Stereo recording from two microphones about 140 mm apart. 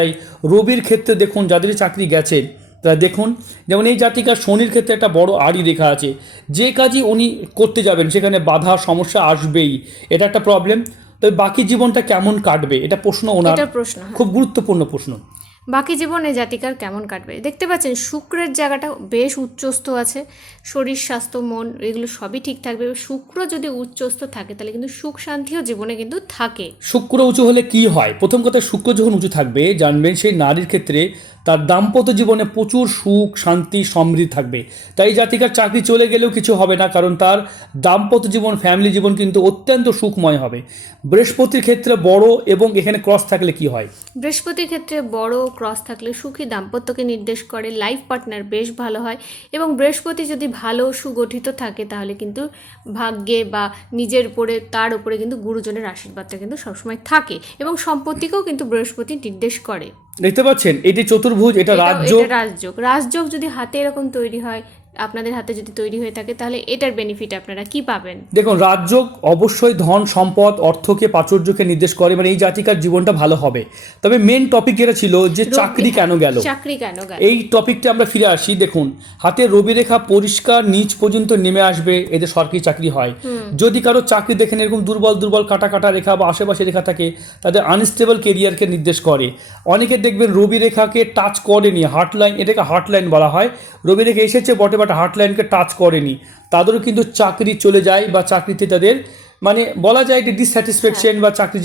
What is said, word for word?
তাই রবির ক্ষেত্রে দেখুন যাদের চাকরি গেছে তা দেখুন যেমন এই জাতিকার শনির ক্ষেত্রে একটা বড় আড়ি রেখা আছে, যে কাজই উনি করতে যাবেন সেখানে বাধা সমস্যা আসবেই, এটা একটা প্রবলেম। তবে বাকি জীবনটা কেমন কাটবে এটা প্রশ্ন, ওনার প্রশ্ন খুব গুরুত্বপূর্ণ প্রশ্ন। বাকি জীবনে জাতিকার কেমন কাটবে দেখতে পাচ্ছেন শুক্রের জায়গাটা বেশ উচ্চস্থ আছে, শরীর স্বাস্থ্য মন এগুলো সবই ঠিক থাকবে। শুক্র যদি উচ্চস্থ থাকে তাহলে কিন্তু সুখ শান্তিও জীবনে কিন্তু থাকে। শুক্র উঁচু হলে কি হয়? প্রথম কথা, শুক্র যখন উঁচু থাকবে জানবেন সেই নারীর ক্ষেত্রে তার দাম্পত্য জীবনে প্রচুর সুখ শান্তি সমৃদ্ধি থাকবে। তাই জাতিকার চাকরি চলে গেলেও কিছু হবে না, কারণ তার দাম্পত্য জীবন ফ্যামিলি জীবন কিন্তু অত্যন্ত সুখময় হবে। বৃহস্পতির ক্ষেত্রে বড় এবং এখানে ক্রস থাকলে কি হয়? বৃহস্পতির ক্ষেত্রে বড় ক্রস থাকলে সুখী দাম্পত্যকে নির্দেশ করে, লাইফ পার্টনার বেশ ভালো হয়। এবং বৃহস্পতি যদি ভালো সুগঠিত থাকে তাহলে কিন্তু ভাগ্যে বা নিজের উপরে তার উপরে কিন্তু গুরুজনের আশীর্বাদটা কিন্তু সবসময় থাকে এবং সম্পত্তিকেও কিন্তু বৃহস্পতি নির্দেশ করে। দেখতে পাচ্ছেন এটি চতুর্ভুজ, এটা রাজযোগ। রাজযোগ রাজযোগ যদি হাতে এরকম তৈরি হয়, আপনাদের হাতে যদি তৈরি হয়ে থাকে তাহলে এটার বেনিফিট আপনারা কি পাবেন? দেখুন রাজযোগ অবশ্যই ধন সম্পদ অর্থকে প্রাচুর্যকে নির্দেশ করে, মানে এই জাতিকার জীবনটা ভালো হবে। তবে মেন টপিক যেটা ছিল যে চাকরি কেন গেল, চাকরি কেন গেল এই টপিকটা আমরা ফিরে আসি। দেখুন হাতে রবি রেখা পরিষ্কার নিচ পর্যন্ত নেমে আসবে, এদের সরকারি চাকরি হয়। যদি কারো চাকরি দেখেন এরকম দুর্বল দুর্বল কাটা কাটা রেখা বা আশেপাশে রেখা থাকে তাদের আনস্টেবল কেরিয়ারকে নির্দেশ করে। অনেকে দেখবেন রবি রেখাকে টাচ করেনি, হার্ট লাইন, এটাকে হার্ট লাইন বলা হয়। রবি রেখা এসেছে বটে বাট হার্ট লাইনকে টাচ করেনি, তাদেরও কিন্তু চাকরি চলে যায় বা চাকরিতে তাদের মানে বলা যায় যে ডিসস্যাটিসফ্যাকশন বা চাকরি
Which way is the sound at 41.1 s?
25° right (ahead or behind).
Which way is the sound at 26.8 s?
35° right (ahead or behind).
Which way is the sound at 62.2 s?
5° left (ahead or behind).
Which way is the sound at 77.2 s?
20° right (ahead or behind).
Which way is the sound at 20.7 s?
Centre (ahead or behind).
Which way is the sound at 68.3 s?
25° right (ahead or behind).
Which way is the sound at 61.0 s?
25° right (ahead or behind).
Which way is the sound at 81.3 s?
30° right (ahead or behind).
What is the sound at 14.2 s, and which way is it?
Speech, 30° right (ahead or behind).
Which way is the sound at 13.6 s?
Centre (ahead or behind).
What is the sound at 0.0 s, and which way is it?
Speech, 20° right (ahead or behind).